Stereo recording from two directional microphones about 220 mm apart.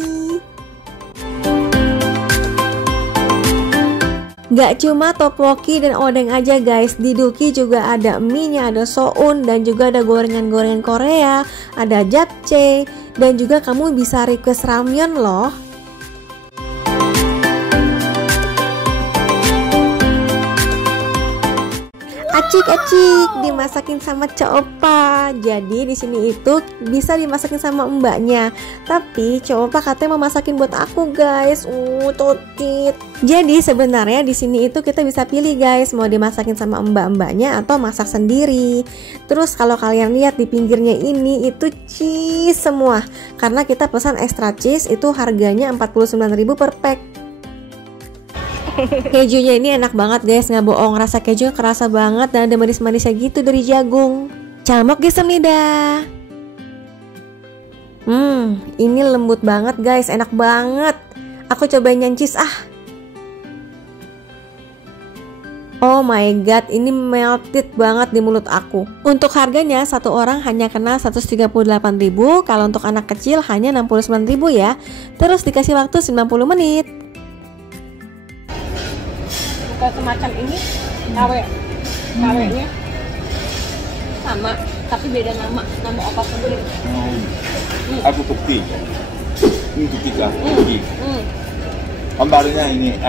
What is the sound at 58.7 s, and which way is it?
A woman's voice, 20° right (ahead or behind).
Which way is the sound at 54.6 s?
30° right (ahead or behind).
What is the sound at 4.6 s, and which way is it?
A woman's voice, 25° right (ahead or behind).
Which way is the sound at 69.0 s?
30° right (ahead or behind).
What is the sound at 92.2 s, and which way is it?
A man's voice, 15° left (ahead or behind).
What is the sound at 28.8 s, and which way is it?
A woman's voice, 10° right (ahead or behind).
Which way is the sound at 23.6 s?
25° right (ahead or behind).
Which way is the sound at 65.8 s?
15° right (ahead or behind).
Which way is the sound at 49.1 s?
25° right (ahead or behind).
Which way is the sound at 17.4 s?
Centre (ahead or behind).